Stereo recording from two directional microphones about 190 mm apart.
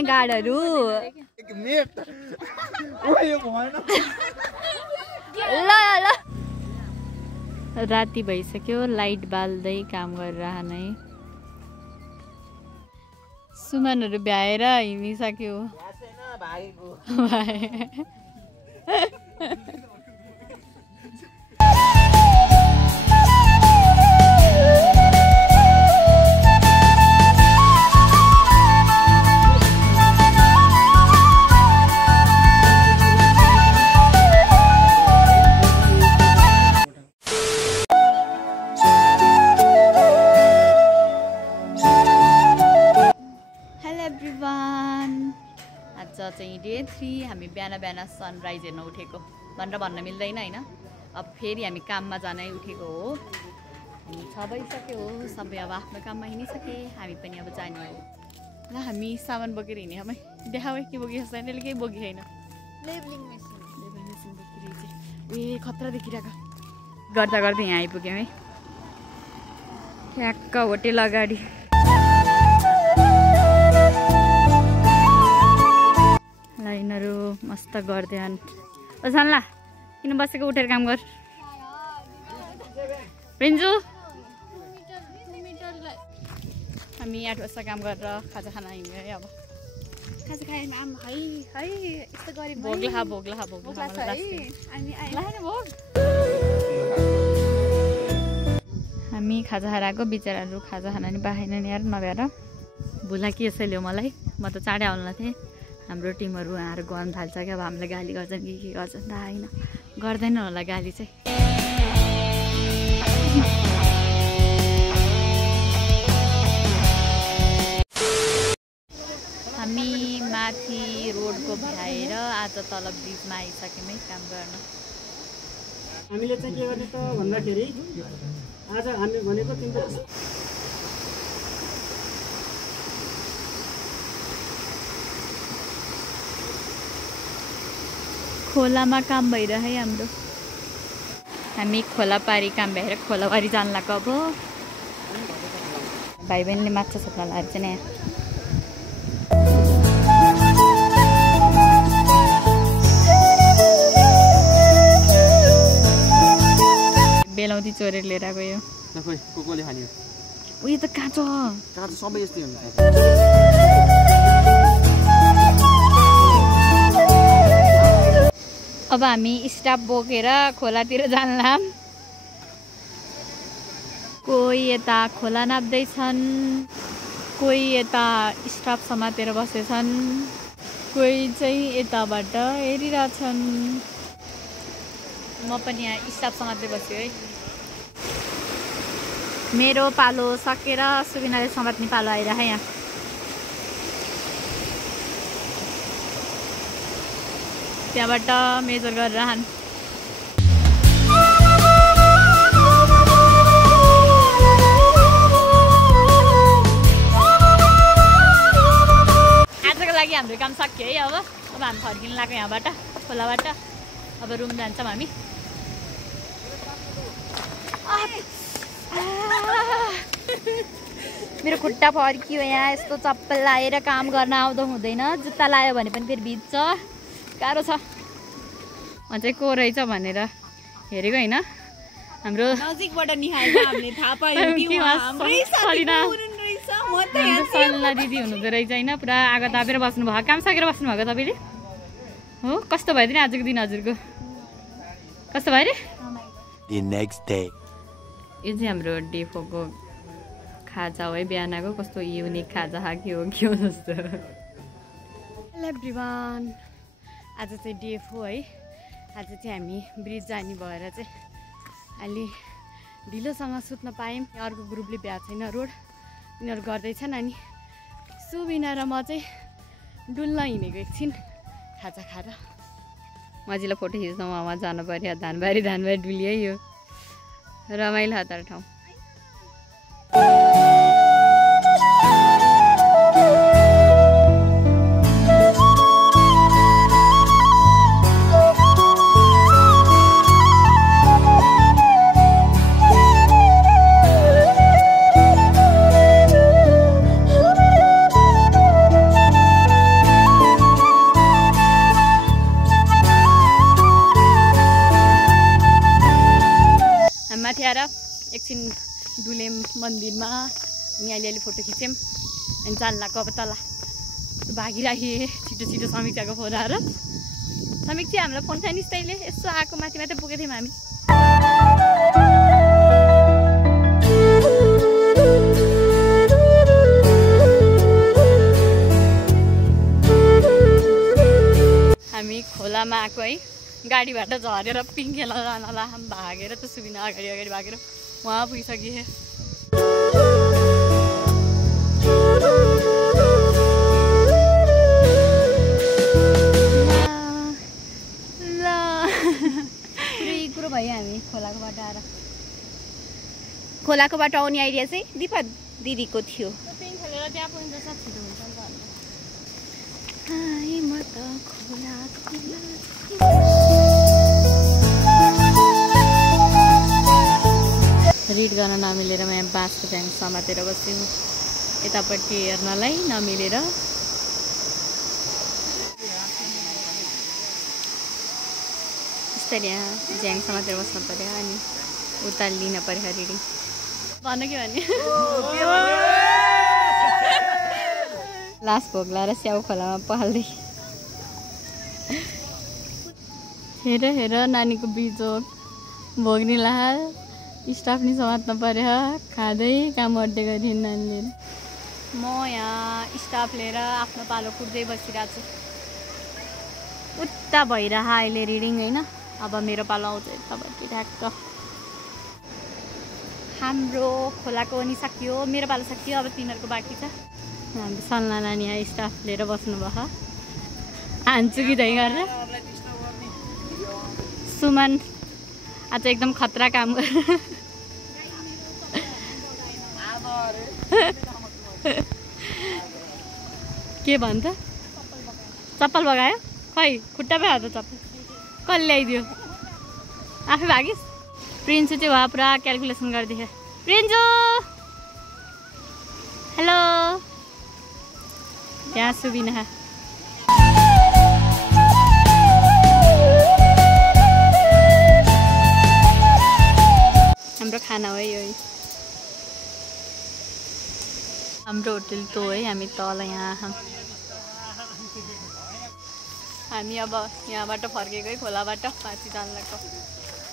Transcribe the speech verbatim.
गाडहरू एक मिनेट ओए भएन ल ल राति भइसक्यो लाइट बाल्दै काम गरिरहनै सुमनहरु भ्याएर हिमिसक्यो भागेको चाहिँ डे थ्री हामी बिहान बिहान सनराइज हेर्न उठेको भनेर भन्न मिल्दैन हैन अब फेरि हामी काममा जानै उठेको हो हामी छ बजिसक्यो हो सबै अब आफ्नो काममा हिँडिसके हामी पनि अब जाने हो ल हामी सामान बोकेर हिँड्ने हमै देखाऊ के बोकेको छैन ले के बोकी हैन लेबलिङ मेसिन लेबलिङ मेसिन बोकिरहेछ ए खतरा देखिरहेको गर्दा गर्दै यहाँ आइपुग्यौँ है ठ्याक्क होटेल अगाडि लाइनहरु मस्त गर्दैछन् ओसानला किन बसेको उठेर काम गर प्रिन्जु हामी आठ बजे काम गरेर खाजा खाना हिँड्यो है अब खाजा खाएन आम है है यस्तो गरी भोग्ला भोग्ला भोग्ला हामी आइलाने भोग हामी खाजा खाएको बिचराहरु खाजा खाना नि पाएन नि यार नभएर भुला के यसैले हो मलाई म त चाँडै आउन थिए हाम्रो टिमहरु आएर गर्न थाल्छ के अब हामीले गाली गर्छन् कि के गर्छन् थाहा हैन गर्दैन होला गाली चाहिँ हामी माथि रोडको भ्याएर आज तल ब्रिजमा आइसक्यौँ है काम गर्न हामीले चाहिँ के गर्ने त भन्दाखेरि आज हामी भनेको तिम्रो खोलामा काम भइरह है हाम्रो हामी खोला पारी काम भएर खोला पारी जान लाग्यो अब भाइ बहिनीले माछा छोप्न लाग्छ नि बेलाउती चोरेर लिएर गयो नखै कोकोले खानियो उयो त काँचो काँचो सबै यस्तै हुन्छ अब हामी स्टाफ बोकेर खोलातिर जान्लाम कोही यता खोला नाप्दैछन् कोही यता स्टाफ समातेर बसेछन् कोही चाहिँ यताबाट हेरिरहेछन् म पनि यहाँ स्टाफ समातेर बस्छु है मेरो पालो सकेर सुबिनाले समात्ने पालो आइरह यहाँ त्यहाँबाट मेजर गरेर हान आजको लागि हाम्रो काम सक्यो है अब अब हामी फर्किन लाग्यो यहाँबाट खोलाबाट अब रुम जान्छौँ हामी मेरो खुट्टा फर्कियो यहाँ यस्तो चप्पल लाएर काम गर्न आउँदा हुँदैन जुत्ता लायो भने पनि फेरि भिज्छ गाह्रो छ म चाहिँ को रहेछ भनेर हेरेको हैन हाम्रो नजिकबाट निहाल्छ हामीले थाहा पायौं कि हाम्रै साथी हुनुहुन्न रहेछ म त यहाँ सल्ला दिदी हुनुहुँदो रहेछ हैन पुरा आगो तापेर बस्नु भयो काम सकेर बस्नु भएको तपाईले हो कस्तो भयो नि आजको दिन हजुरको कस्तो भयो रे द नेक्स्ट डे यो चाहिँ हाम्रो डे फोर को खाजा हो है बिहानको कस्तो युनिक खाजा खाके हो के हो जस्तो हेलो एभ्रिवान, आज चाहिँ डे फोर है। आज चाहिँ हामी ब्रिज जाने भएर चाहिँ अलि ढिलोसँग सुत्न पायौँ। अर्को ग्रुपले भ्याएको छैन रोड, उनीहरू गर्दैछन्। अनि सुबिना र म चाहिँ डुल्न हिँडेको एकछिन खाजा खाएर। मजिलो फोटो खिच्न उहाँ जानु पर्यो। धानबारी धानबारी डुलिए यो रमाइलो हतार ठाउँ। माथि आएर एकछिन डुलेम मन्दिरमा, अनि अलिअलि फोटो खिच्यौँ। अनि जान लाग्यो अब तल। भागिराखेँ छिटो छिटो समीक्षाको फोन आएर। समीक्षा हामीलाई फोन खानिस् तैँले? यसो आएको माथि मात्रै पुगेको थियौँ हामी। हामी खोलामा आएको है। गाडीबाट झरेर पिङ्केल जानला भागेर त सुबिना अगाडि अगाडि भागेर उहाँ पुगिसकेँ। ल पुरै कुरो भयो हामी खोलाको बाटो आएर। खोलाको बाटो आउने आइडिया चाहिँ दिपा दिदीको थियो। त्यहाँ पुग्नु त छिटो हुन्छ नि त। म त खोला खोला रिड गर्न नमिलेर म यहाँ बाँसको ट्याङ समातेर बस्यौँ यतापट्टि हेर्नलाई नमिलेर। यस्तै यहाँ ज्याङ समातेर बस्नु पर्यो अनि उता लिन पर्यो रिडिङ। भन्नु के भने लास भोग लाएर स्याउ खोलामा पहाल्दै। हेर हेर नानीको बिजोग भोग्ने लाल स्टाफ नि समात्न पर्यो। खाँदै काम गर्दै गरिन् नानीले। म यहाँ स्टाफ लिएर आफ्नो पालो कुट्दै बसिरहेको छु। उता भइरह अहिले रिडिङ होइन। अब मेरो पालो आउँछ यतापट्टि ठ्याक्क। हाम्रो खोलाको पनि सकियो, मेरो पालो सकियो, अब तिनीहरूको बाँकी छ। हाम्रो सल्ला नानी यहाँ स्टाफ लिएर बस्नुभयो। हान्छु कि धै गरेर। सुमन आज एकदम खतरा काम गर। के भन्छ? चप्पल बगायो? खै खुट्टा पो हाल्छ चप्पल। कसले ल्याइदियो? आफै भागिस्? प्रिन्सु चाहिँ उहाँ पुरा क्यालकुलेसन गरिदिए। प्रिन्सु हेलो। त्यहाँ सुबिना। हाम्रो खाना हो यो। हाम्रो होटल तो है। हामी तल यहाँ हामी अब यहाँबाट फर्केकै खोलाबाट माथि जान लाग्छ।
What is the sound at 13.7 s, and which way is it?
A woman's voice, centre (ahead or behind).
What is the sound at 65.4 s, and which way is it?
Speech, 5° left (ahead or behind).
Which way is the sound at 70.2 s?
15° left (ahead or behind).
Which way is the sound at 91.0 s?
20° left (ahead or behind).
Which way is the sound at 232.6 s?
35° left (ahead or behind).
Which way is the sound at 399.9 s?
20° left (ahead or behind).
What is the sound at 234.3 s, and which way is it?
Speech, centre (ahead or behind).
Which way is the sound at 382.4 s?
5° right (ahead or behind).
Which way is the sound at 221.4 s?
5° left (ahead or behind).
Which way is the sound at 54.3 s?
5° left (ahead or behind).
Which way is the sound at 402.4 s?
5° right (ahead or behind).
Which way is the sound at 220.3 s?
50° left (ahead or behind).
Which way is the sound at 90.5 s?
40° left (ahead or behind).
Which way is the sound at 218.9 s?
15° left (ahead or behind).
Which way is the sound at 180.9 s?
Centre (ahead or behind).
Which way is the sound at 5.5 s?
5° left (ahead or behind).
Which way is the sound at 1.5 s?
50° right (ahead or behind).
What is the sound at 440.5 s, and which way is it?
Speech, centre (ahead or behind).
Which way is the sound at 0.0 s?
10° left (ahead or behind).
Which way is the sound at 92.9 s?
Centre (ahead or behind).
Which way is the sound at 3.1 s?
40° right (ahead or behind).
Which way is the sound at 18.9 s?
15° left (ahead or behind).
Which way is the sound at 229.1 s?
5° left (ahead or behind).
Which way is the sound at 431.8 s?
5° left (ahead or behind).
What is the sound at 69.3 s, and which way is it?
Vehicle, 5° right (ahead or behind).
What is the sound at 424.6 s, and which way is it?
Speech, 10° left (ahead or behind).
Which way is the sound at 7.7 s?
5° left (ahead or behind).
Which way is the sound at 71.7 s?
Centre (ahead or behind).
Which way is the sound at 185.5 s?
Centre (ahead or behind).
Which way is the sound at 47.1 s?
Centre (ahead or behind).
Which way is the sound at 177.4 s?
5° left (ahead or behind).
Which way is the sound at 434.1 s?
5° left (ahead or behind).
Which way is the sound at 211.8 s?
5° right (ahead or behind).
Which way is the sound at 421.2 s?
5° left (ahead or behind).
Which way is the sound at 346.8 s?
Centre (ahead or behind).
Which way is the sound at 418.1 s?
5° left (ahead or behind).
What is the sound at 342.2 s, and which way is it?
Music, centre (ahead or behind).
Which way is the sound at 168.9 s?
Centre (ahead or behind).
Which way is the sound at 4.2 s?
55° right (ahead or behind).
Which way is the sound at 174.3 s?
5° left (ahead or behind).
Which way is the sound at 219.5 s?
Centre (ahead or behind).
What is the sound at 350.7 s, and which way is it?
Speech, 10° left (ahead or behind).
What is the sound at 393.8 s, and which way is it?
Speech, 15° left (ahead or behind).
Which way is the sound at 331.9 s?
Centre (ahead or behind).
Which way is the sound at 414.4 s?
10° left (ahead or behind).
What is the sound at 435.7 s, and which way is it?
Speech, 5° left (ahead or behind).